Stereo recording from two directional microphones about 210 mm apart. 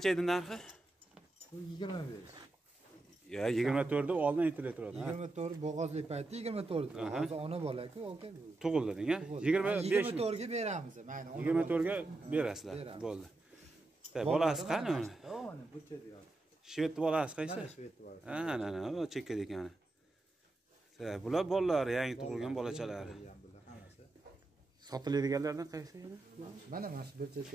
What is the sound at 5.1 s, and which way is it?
Speech, 30° right (ahead or behind).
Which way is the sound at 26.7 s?
45° right (ahead or behind).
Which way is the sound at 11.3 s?
5° right (ahead or behind).